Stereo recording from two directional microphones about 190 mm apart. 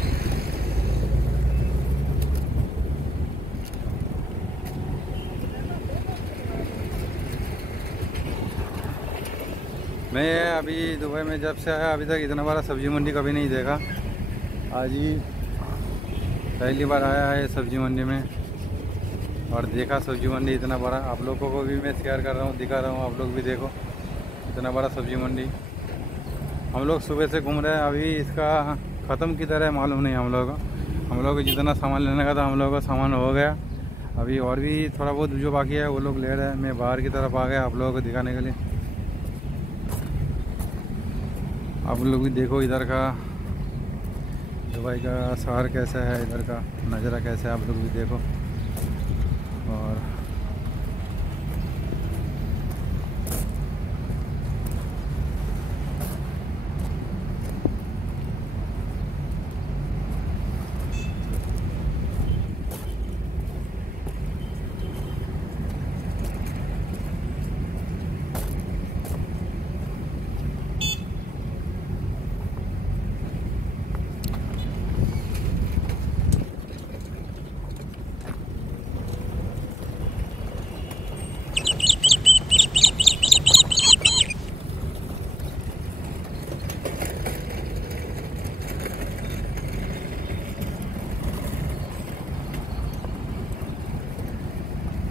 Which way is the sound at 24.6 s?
Centre (ahead or behind).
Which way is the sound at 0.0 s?
55° right (ahead or behind).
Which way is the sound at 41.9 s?
5° left (ahead or behind).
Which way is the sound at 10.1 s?
Centre (ahead or behind).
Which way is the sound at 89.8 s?
50° right (ahead or behind).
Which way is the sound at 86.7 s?
45° right (ahead or behind).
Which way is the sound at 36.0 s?
15° right (ahead or behind).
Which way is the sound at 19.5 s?
5° right (ahead or behind).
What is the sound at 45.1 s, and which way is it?
Speech, centre (ahead or behind).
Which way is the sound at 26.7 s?
5° left (ahead or behind).